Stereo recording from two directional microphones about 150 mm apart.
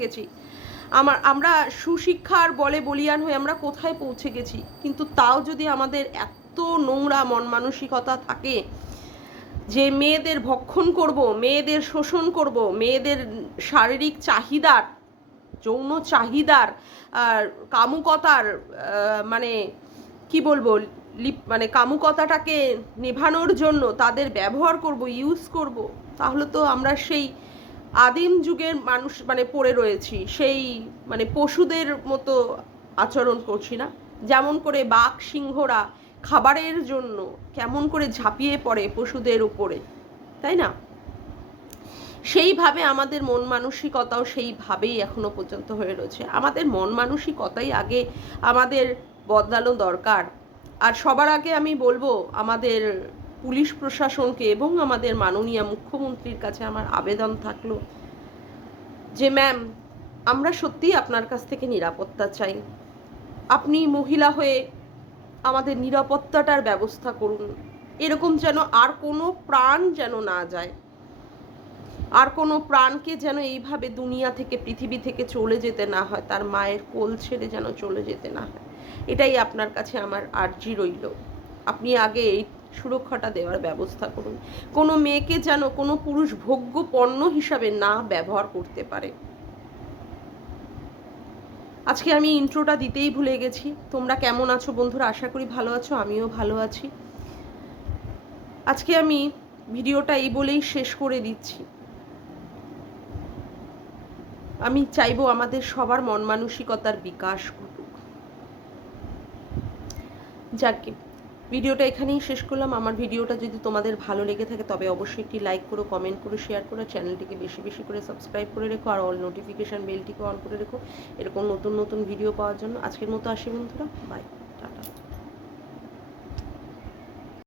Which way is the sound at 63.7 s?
15° right (ahead or behind).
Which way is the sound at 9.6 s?
15° right (ahead or behind).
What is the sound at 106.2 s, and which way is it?
A woman's voice, 15° right (ahead or behind).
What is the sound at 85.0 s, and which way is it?
A woman's voice, 15° right (ahead or behind).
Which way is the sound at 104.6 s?
15° right (ahead or behind).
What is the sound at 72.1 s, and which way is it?
A woman's voice, 10° right (ahead or behind).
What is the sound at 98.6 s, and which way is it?
A woman's voice, 15° right (ahead or behind).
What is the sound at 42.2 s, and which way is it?
A woman's voice, 10° right (ahead or behind).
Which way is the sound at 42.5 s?
10° right (ahead or behind).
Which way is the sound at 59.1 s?
15° right (ahead or behind).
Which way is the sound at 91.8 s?
15° right (ahead or behind).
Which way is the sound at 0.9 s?
15° right (ahead or behind).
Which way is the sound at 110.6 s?
15° right (ahead or behind).